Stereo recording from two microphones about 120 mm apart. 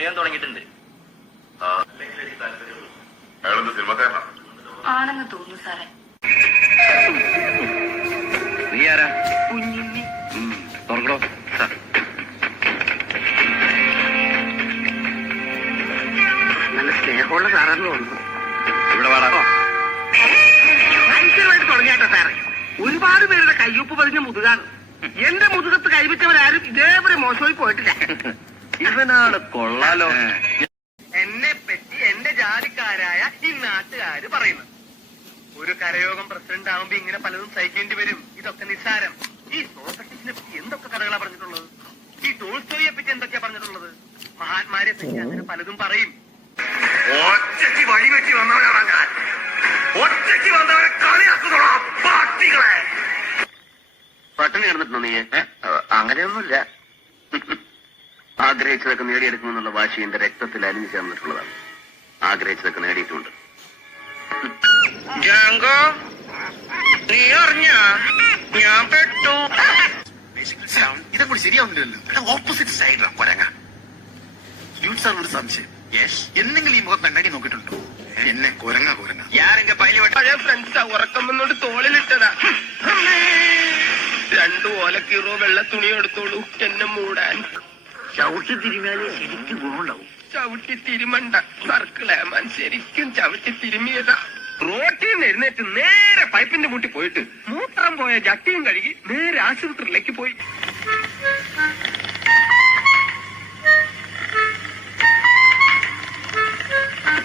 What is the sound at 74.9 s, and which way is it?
A man's voice, 25° right (ahead or behind).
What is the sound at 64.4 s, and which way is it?
Music, 10° left (ahead or behind).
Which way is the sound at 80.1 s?
5° left (ahead or behind).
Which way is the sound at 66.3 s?
10° left (ahead or behind).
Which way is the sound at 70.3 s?
30° right (ahead or behind).